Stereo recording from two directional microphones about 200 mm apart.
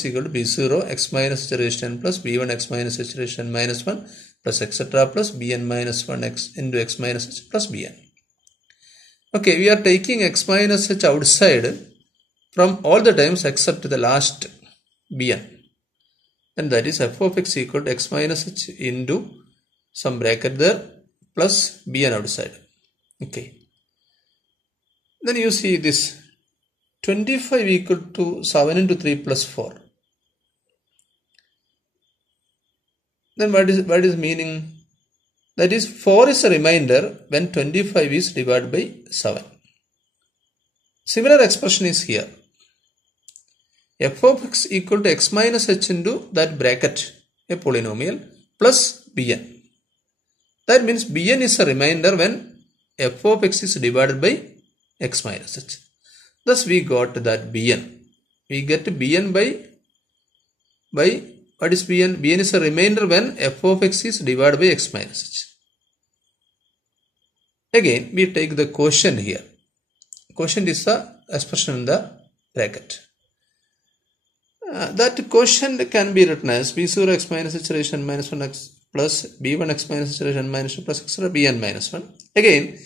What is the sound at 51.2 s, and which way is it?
Speech, 70° left (ahead or behind).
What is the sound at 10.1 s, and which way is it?
Speech, centre (ahead or behind).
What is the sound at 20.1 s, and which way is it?
Speech, 10° left (ahead or behind).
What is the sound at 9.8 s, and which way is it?
Speech, 55° left (ahead or behind).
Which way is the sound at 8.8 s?
60° left (ahead or behind).